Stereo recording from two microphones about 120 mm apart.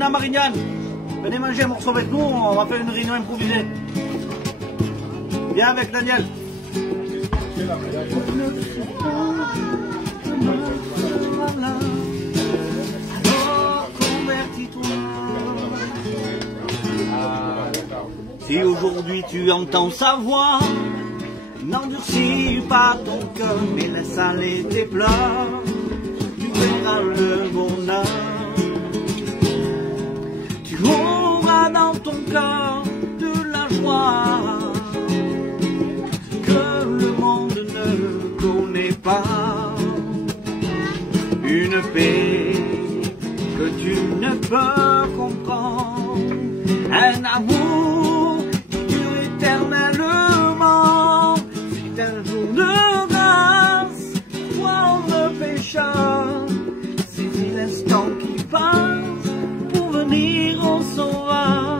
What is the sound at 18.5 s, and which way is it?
Speech, 20° left (ahead or behind).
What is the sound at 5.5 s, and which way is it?
Speech, 20° left (ahead or behind).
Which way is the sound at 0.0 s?
20° left (ahead or behind).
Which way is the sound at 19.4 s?
30° left (ahead or behind).